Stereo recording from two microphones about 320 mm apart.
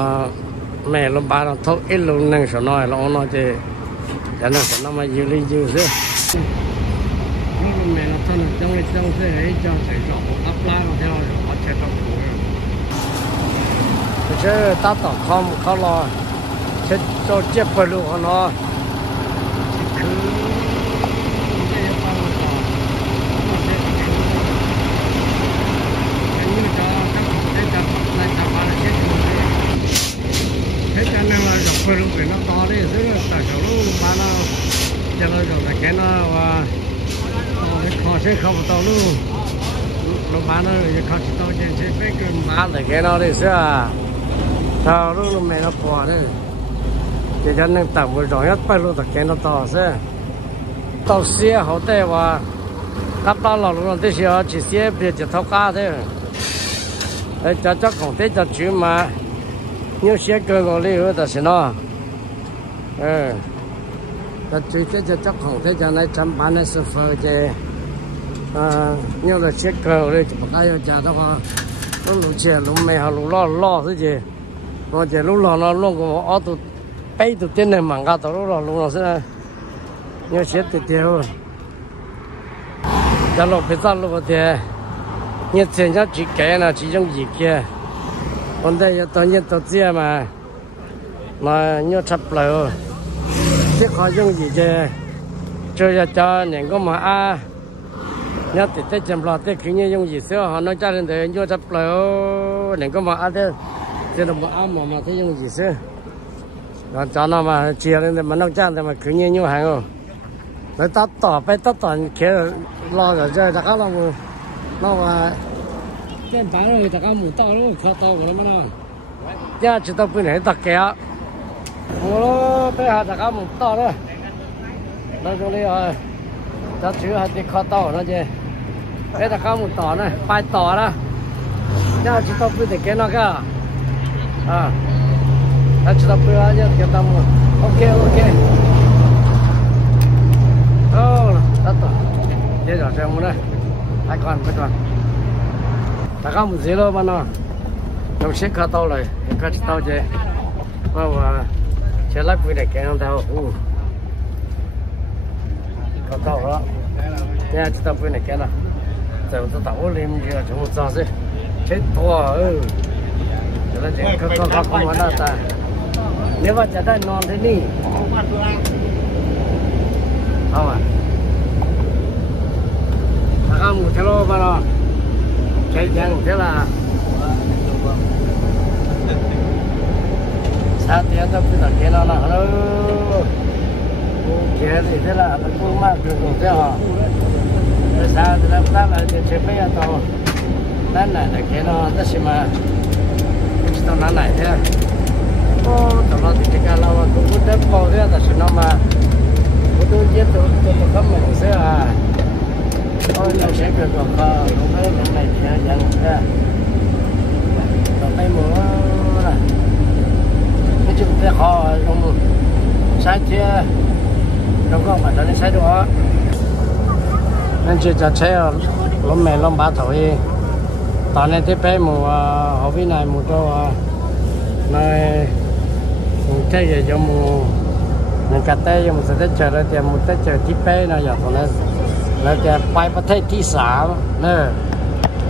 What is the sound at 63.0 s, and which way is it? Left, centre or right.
Speech, centre.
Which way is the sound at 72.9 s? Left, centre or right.
Centre.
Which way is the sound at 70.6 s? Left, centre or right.
Centre.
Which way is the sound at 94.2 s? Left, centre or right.
Centre.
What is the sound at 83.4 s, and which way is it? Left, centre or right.
Speech, centre.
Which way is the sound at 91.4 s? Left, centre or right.
Centre.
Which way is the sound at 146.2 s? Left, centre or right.
Centre.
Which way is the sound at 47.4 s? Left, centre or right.
Centre.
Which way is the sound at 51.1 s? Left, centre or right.
Centre.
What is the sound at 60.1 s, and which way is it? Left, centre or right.
Speech, centre.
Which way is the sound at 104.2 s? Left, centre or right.
Centre.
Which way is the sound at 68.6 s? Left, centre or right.
Centre.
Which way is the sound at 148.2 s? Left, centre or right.
Centre.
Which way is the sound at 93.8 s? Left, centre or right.
Centre.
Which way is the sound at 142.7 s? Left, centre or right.
Centre.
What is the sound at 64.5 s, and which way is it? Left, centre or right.
Speech, centre.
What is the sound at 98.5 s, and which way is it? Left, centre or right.
Speech, centre.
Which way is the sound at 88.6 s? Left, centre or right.
Centre.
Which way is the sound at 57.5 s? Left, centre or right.
Centre.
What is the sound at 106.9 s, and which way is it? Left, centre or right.
Speech, centre.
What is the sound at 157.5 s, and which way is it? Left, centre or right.
Speech, centre.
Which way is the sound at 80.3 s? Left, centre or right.
Centre.